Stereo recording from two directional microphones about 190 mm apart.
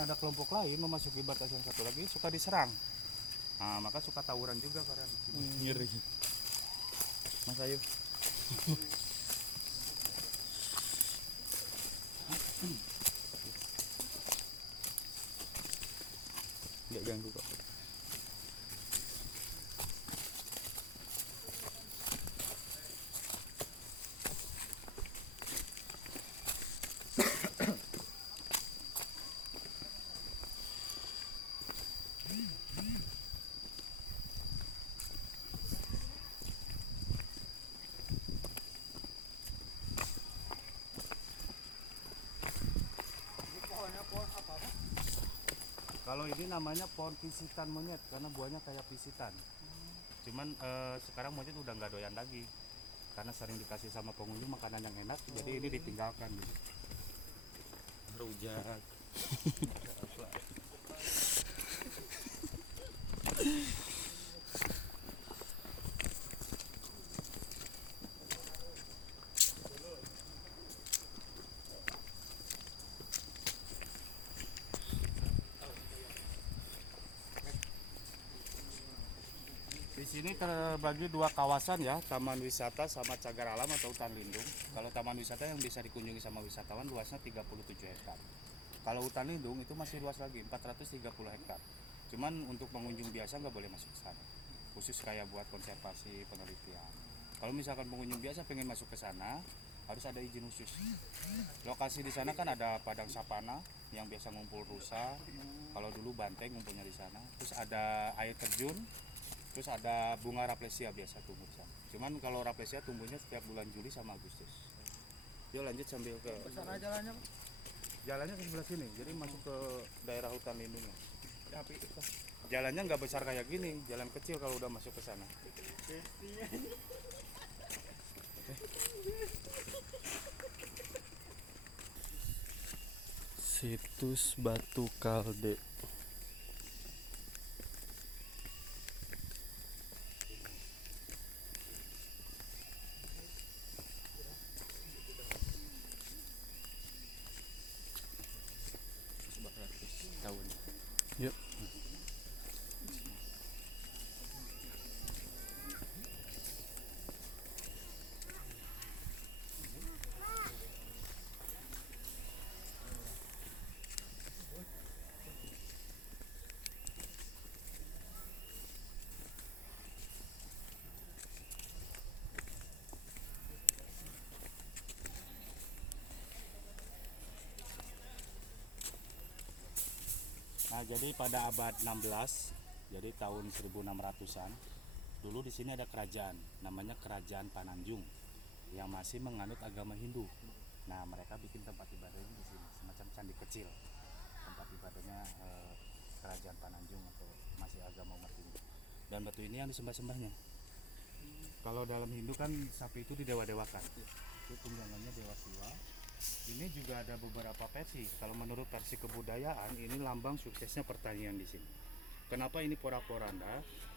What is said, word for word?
Ada kelompok lain memasuki batas yang satu lagi suka diserang. Nah, maka suka tawuran juga karena hmm. ngeri. Mas Ayu. Nggak ganggu kok. Kalau ini namanya pohon pisitan monyet karena buahnya kayak pisitan. Hmm. Cuman eh, sekarang monyet udah nggak doyan lagi karena sering dikasih sama pengunjung makanan yang enak, oh, jadi ini ditinggalkan gitu. Rujak. Di sini terbagi dua kawasan ya, taman wisata sama cagar alam atau hutan lindung. Kalau taman wisata yang bisa dikunjungi sama wisatawan luasnya tiga puluh tujuh hektar. Kalau hutan lindung itu masih luas lagi, empat ratus tiga puluh hektar. Cuman untuk pengunjung biasa nggak boleh masuk ke sana. Khusus kayak buat konservasi, penelitian. Kalau misalkan pengunjung biasa pengen masuk ke sana, harus ada izin khusus. Lokasi di sana kan ada padang sapana yang biasa ngumpul rusa. Kalau dulu banteng ngumpulnya di sana. Terus ada air terjun. Terus ada bunga Rafflesia biasa tumbuh di sana. Cuman kalau Rafflesia tumbuhnya setiap bulan Juli sama Agustus. Yuk lanjut sambil ke sana jalannya. Jalannya ke sebelah sini. Jadi masuk ke daerah hutan lindungnya. Jalannya nggak besar kayak gini, jalan kecil kalau udah masuk ke sana. Situs Batu Kalde. Tahun. Yuk. Nah, jadi pada abad enam belas, jadi tahun seribu enam ratusan, dulu di sini ada kerajaan, namanya Kerajaan Pananjung, yang masih menganut agama Hindu. Nah, mereka bikin tempat ibadahnya di sini, semacam candi kecil. Tempat ibadahnya eh, Kerajaan Pananjung atau masih agama umat Hindu. Dan batu ini yang disembah-sembahnya. Kalau dalam Hindu kan sapi itu didewa-dewakan. Itu tunggangannya Dewa Siwa. Ini juga ada beberapa versi. Kalau menurut versi kebudayaan, ini lambang suksesnya pertanian di sini. Kenapa ini pora-poranda?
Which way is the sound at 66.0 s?
50° left (ahead or behind).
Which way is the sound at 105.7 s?
30° right (ahead or behind).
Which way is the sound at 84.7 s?
30° right (ahead or behind).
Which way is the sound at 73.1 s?
55° left (ahead or behind).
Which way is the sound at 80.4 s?
15° right (ahead or behind).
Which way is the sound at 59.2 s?
15° right (ahead or behind).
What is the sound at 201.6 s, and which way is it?
Speech, 35° right (ahead or behind).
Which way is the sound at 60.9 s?
15° right (ahead or behind).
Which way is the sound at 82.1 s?
15° right (ahead or behind).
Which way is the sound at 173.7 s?
50° left (ahead or behind).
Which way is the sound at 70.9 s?
50° left (ahead or behind).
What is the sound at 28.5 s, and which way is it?
Walk, 35° left (ahead or behind).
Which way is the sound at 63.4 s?
5° right (ahead or behind).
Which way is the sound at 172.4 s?
60° left (ahead or behind).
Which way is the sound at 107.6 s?
30° right (ahead or behind).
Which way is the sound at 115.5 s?
15° right (ahead or behind).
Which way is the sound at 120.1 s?
Centre (ahead or behind).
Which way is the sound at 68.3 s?
55° left (ahead or behind).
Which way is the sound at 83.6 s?
50° left (ahead or behind).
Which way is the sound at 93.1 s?
30° right (ahead or behind).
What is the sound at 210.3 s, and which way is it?
Speech, 50° right (ahead or behind).